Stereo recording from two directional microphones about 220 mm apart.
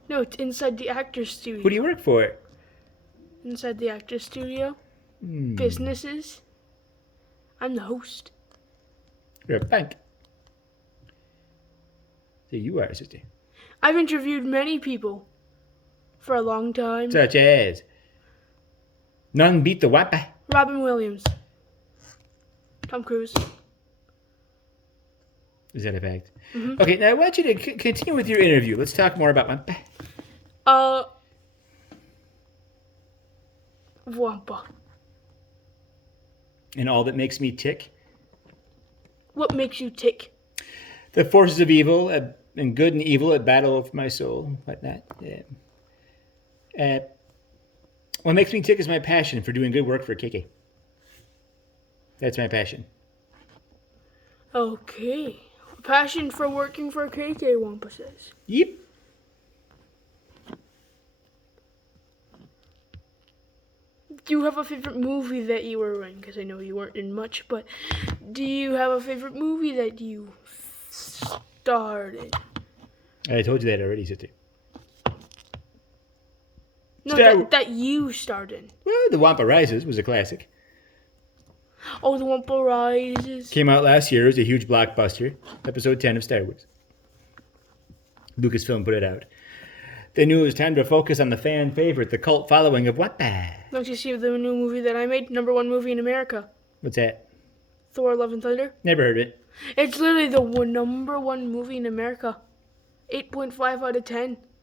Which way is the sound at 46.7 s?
40° left (ahead or behind).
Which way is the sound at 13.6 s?
Centre (ahead or behind).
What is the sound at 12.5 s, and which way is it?
Speech, 45° left (ahead or behind).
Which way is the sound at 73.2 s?
40° left (ahead or behind).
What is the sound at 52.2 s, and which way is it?
A man's voice, 40° left (ahead or behind).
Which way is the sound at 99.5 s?
Centre (ahead or behind).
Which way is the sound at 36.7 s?
40° left (ahead or behind).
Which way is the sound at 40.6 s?
40° left (ahead or behind).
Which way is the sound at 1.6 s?
40° left (ahead or behind).